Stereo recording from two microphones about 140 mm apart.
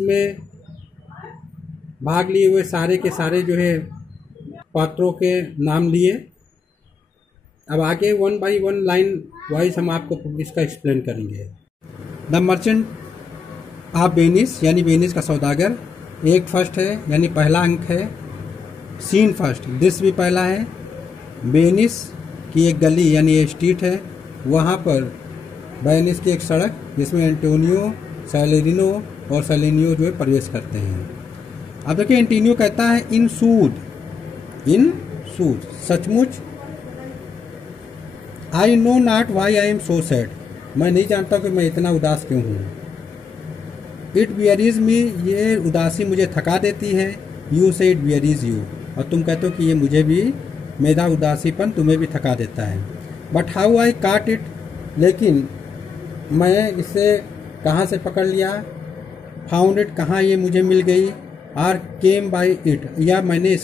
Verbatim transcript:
में भाग लिए हुए सारे के सारे जो है पात्रों के नाम लिए। अब आगे one by one line wise हम आपको इसका एक्सप्लेन करेंगे। द मर्चेंट ऑफ वेनिस यानी वेनिस का सौदागर, एक फर्स्ट है यानी पहला अंक है। सीन फर्स्ट, दृश्य भी पहला है। वेनिस की एक गली यानी स्ट्रीट है, वहाँ पर वेनिस की एक सड़क जिसमें एंटोनियो, सैलेरिनो और सेलेनियो जो है प्रवेश करते हैं। अब देखिए एंटोनियो कहता है इन सूद, इन सूद सचमुच, I know not Y I am so sad, मैं नहीं जानता कि मैं इतना उदास क्यों हूँ। इट वियरीज मी, ये उदासी मुझे थका देती है। यू से इट वियरीज यू, और तुम कहते हो कि ये मुझे भी, मेरा उदासीपन तुम्हें भी थका देता है। बट हाउ आई काट इट, लेकिन मैं इसे कहाँ से पकड़ लिया। फाउंड इट, कहाँ ये मुझे मिल गई। आर केम बाई इट, या मैंने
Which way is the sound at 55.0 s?
20° left (ahead or behind).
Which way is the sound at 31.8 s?
Centre (ahead or behind).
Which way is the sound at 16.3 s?
10° left (ahead or behind).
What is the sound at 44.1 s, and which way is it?
Speech, 5° left (ahead or behind).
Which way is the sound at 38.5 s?
5° left (ahead or behind).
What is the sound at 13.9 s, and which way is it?
Speech, centre (ahead or behind).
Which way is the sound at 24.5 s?
15° left (ahead or behind).